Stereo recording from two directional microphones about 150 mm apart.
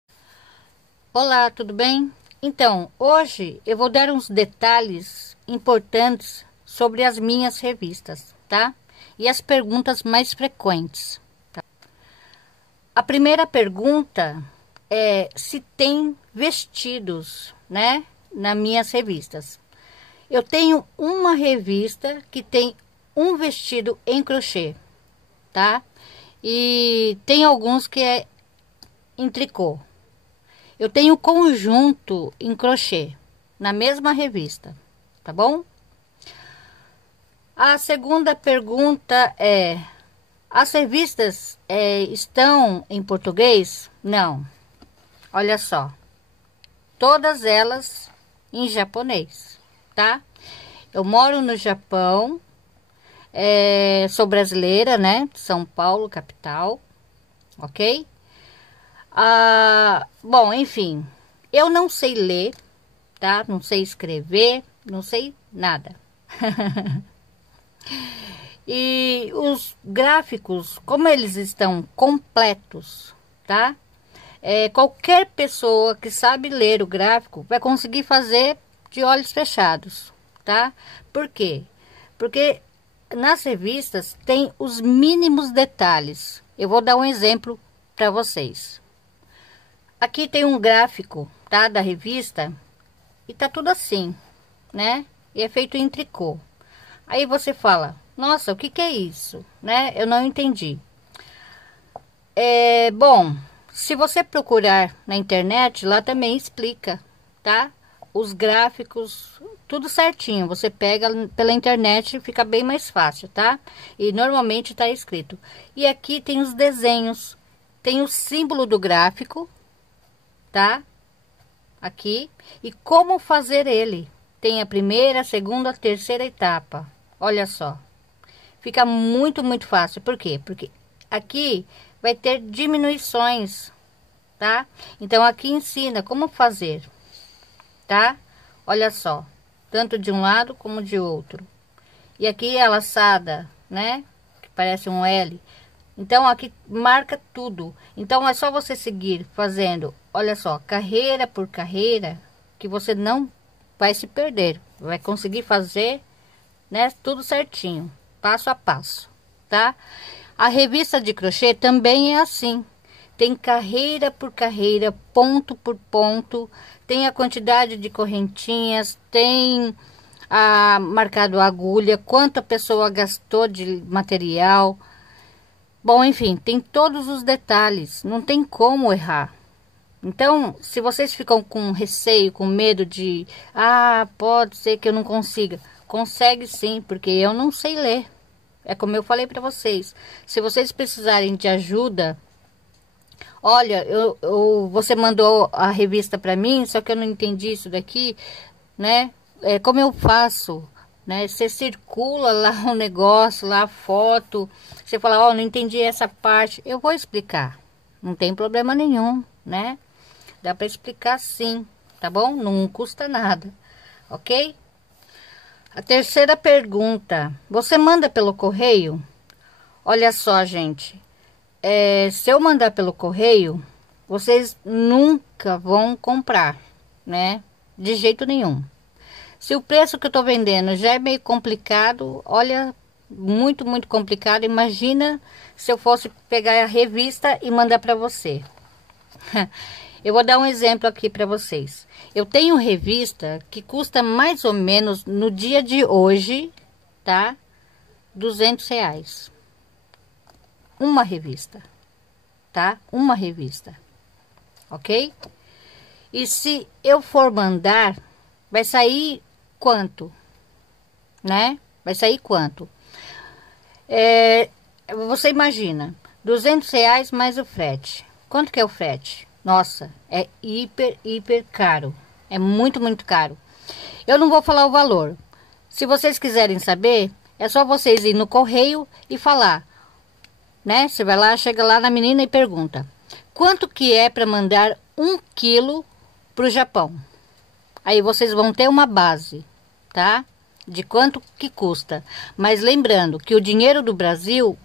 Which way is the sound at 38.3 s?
35° left (ahead or behind).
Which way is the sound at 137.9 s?
15° left (ahead or behind).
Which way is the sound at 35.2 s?
30° left (ahead or behind).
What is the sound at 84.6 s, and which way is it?
Speech, 25° left (ahead or behind).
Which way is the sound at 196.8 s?
30° left (ahead or behind).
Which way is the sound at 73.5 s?
30° left (ahead or behind).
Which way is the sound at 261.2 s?
25° left (ahead or behind).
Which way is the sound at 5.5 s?
30° left (ahead or behind).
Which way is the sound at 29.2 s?
35° left (ahead or behind).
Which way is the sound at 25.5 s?
30° left (ahead or behind).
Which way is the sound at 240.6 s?
20° left (ahead or behind).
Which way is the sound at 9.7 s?
30° left (ahead or behind).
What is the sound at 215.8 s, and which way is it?
A woman's voice, 25° left (ahead or behind).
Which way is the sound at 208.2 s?
25° left (ahead or behind).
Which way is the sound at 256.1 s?
25° left (ahead or behind).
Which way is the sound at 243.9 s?
30° left (ahead or behind).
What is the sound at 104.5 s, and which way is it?
Speech, 25° left (ahead or behind).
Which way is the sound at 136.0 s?
20° left (ahead or behind).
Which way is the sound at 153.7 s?
25° left (ahead or behind).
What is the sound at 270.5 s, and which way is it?
A woman's voice, 45° left (ahead or behind).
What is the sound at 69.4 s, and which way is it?
Speech, 20° left (ahead or behind).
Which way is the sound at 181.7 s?
40° left (ahead or behind).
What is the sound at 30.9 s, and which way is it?
A woman's voice, 35° left (ahead or behind).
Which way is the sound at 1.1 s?
30° left (ahead or behind).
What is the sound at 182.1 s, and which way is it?
Speech, 30° left (ahead or behind).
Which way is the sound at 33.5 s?
25° left (ahead or behind).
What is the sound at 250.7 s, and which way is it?
A woman's voice, 25° left (ahead or behind).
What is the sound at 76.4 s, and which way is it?
A woman's voice, 35° left (ahead or behind).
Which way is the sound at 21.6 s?
35° left (ahead or behind).